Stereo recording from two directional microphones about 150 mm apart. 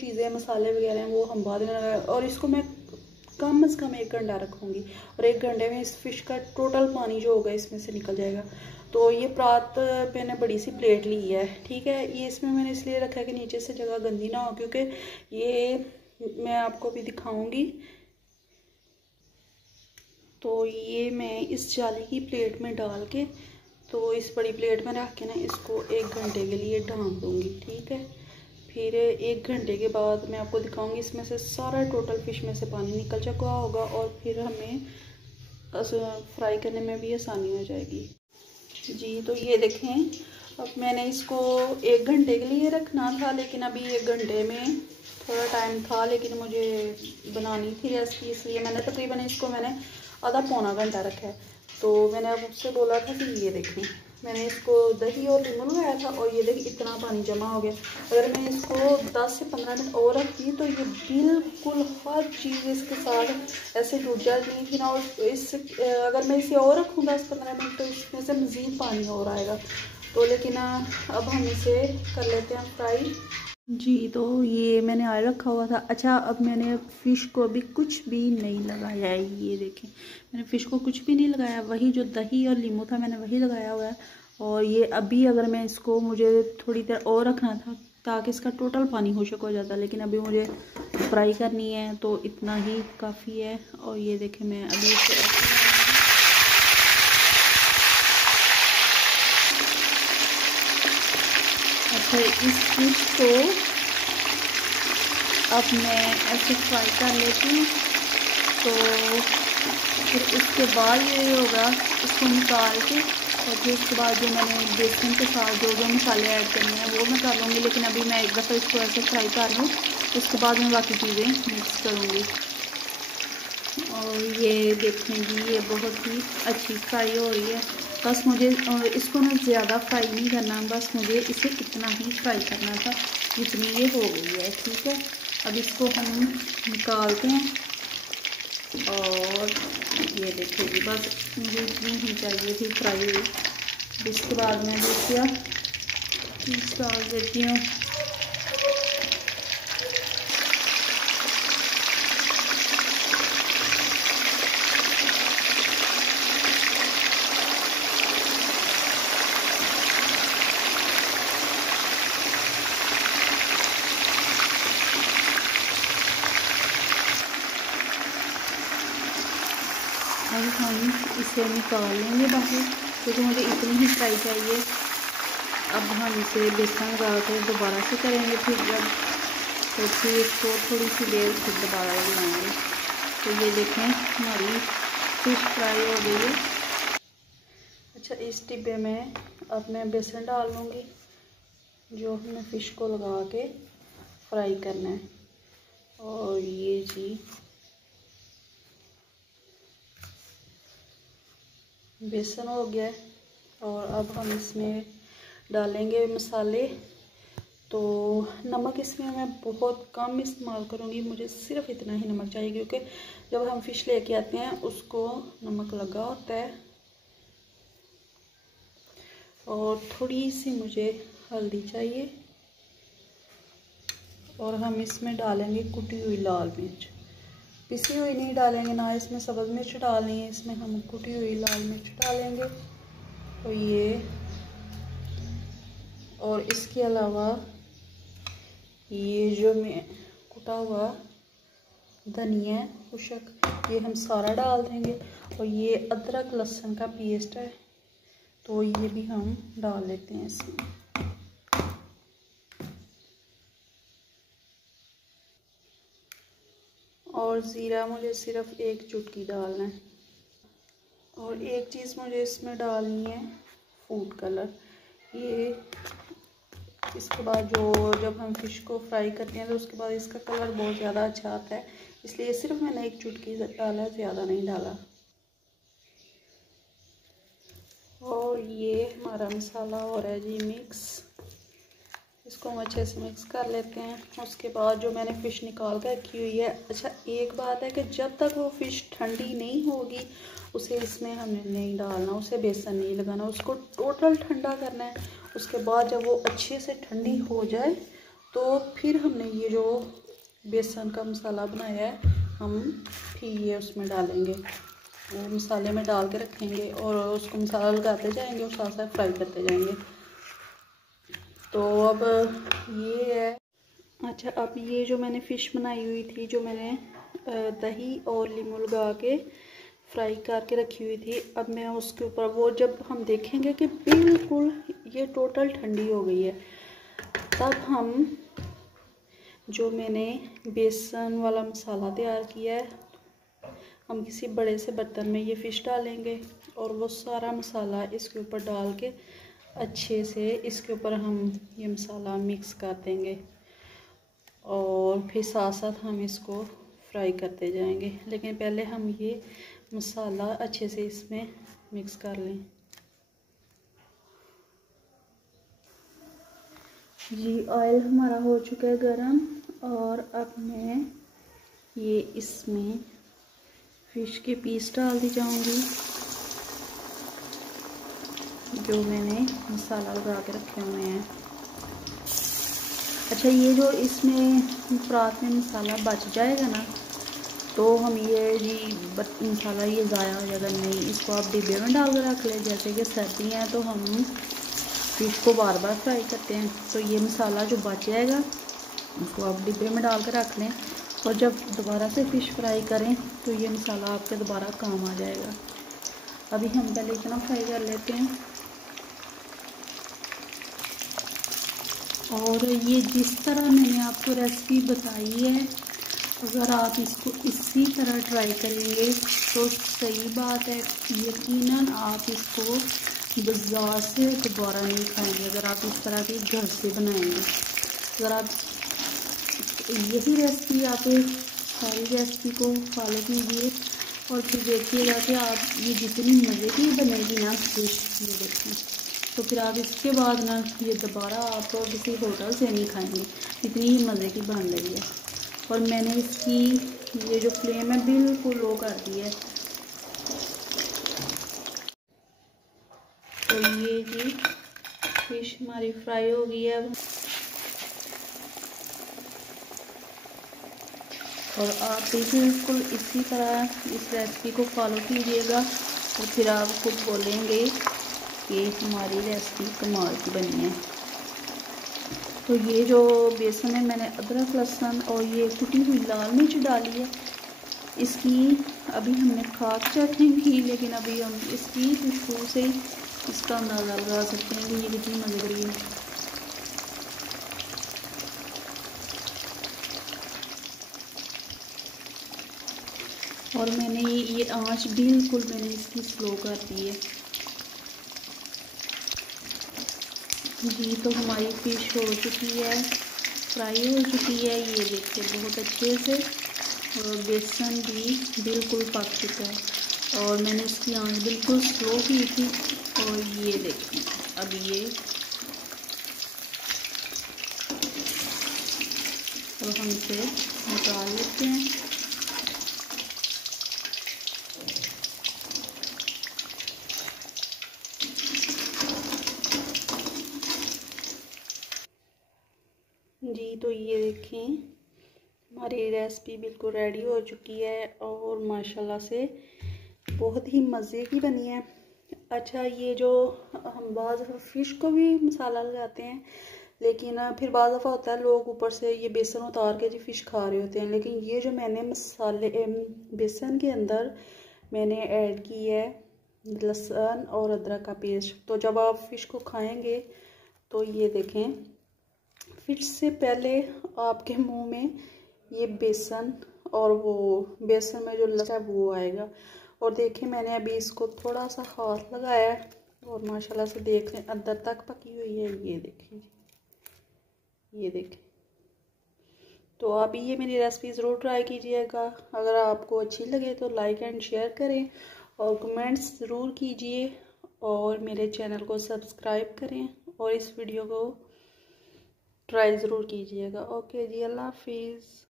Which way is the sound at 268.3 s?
5° left (ahead or behind).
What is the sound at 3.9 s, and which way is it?
Speech, 5° left (ahead or behind).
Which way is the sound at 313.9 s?
Centre (ahead or behind).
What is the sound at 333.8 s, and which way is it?
A woman's voice, centre (ahead or behind).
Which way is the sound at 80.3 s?
5° left (ahead or behind).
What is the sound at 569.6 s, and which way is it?
A woman's voice, 10° left (ahead or behind).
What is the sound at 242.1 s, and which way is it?
Speech, 20° left (ahead or behind).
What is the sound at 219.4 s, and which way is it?
Speech, 5° left (ahead or behind).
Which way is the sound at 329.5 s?
Centre (ahead or behind).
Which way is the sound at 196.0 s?
5° left (ahead or behind).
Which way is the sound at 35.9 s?
5° right (ahead or behind).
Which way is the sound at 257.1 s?
Centre (ahead or behind).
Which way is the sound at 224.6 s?
15° left (ahead or behind).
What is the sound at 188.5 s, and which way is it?
Speech, 10° left (ahead or behind).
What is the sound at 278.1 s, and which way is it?
Speech, 5° left (ahead or behind).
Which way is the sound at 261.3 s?
Centre (ahead or behind).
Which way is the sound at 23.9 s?
10° left (ahead or behind).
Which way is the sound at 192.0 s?
10° left (ahead or behind).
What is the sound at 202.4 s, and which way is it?
Speech, 5° left (ahead or behind).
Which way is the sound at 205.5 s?
Centre (ahead or behind).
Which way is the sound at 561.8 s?
20° left (ahead or behind).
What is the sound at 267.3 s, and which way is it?
Speech, 20° left (ahead or behind).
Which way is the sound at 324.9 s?
Centre (ahead or behind).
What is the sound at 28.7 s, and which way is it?
Speech, 5° left (ahead or behind).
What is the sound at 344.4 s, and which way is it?
A woman's voice, 5° left (ahead or behind).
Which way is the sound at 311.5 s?
10° left (ahead or behind).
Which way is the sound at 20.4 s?
Centre (ahead or behind).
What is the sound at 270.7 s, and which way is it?
Speech, 5° right (ahead or behind).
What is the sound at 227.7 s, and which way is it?
A woman's voice, 20° left (ahead or behind).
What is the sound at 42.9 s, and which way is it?
Speech, 5° left (ahead or behind).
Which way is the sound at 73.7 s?
Centre (ahead or behind).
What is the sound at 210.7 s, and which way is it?
Speech, 5° left (ahead or behind).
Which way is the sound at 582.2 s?
5° left (ahead or behind).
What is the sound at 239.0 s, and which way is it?
Speech, 10° left (ahead or behind).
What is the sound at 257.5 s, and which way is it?
Speech, centre (ahead or behind).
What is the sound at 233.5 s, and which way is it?
Speech, 20° left (ahead or behind).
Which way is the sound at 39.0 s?
Centre (ahead or behind).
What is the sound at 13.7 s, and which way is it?
Speech, 5° left (ahead or behind).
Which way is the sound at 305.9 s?
5° left (ahead or behind).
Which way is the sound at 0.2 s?
10° left (ahead or behind).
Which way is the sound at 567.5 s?
15° left (ahead or behind).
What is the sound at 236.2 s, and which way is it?
Speech, 25° left (ahead or behind).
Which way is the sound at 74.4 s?
15° left (ahead or behind).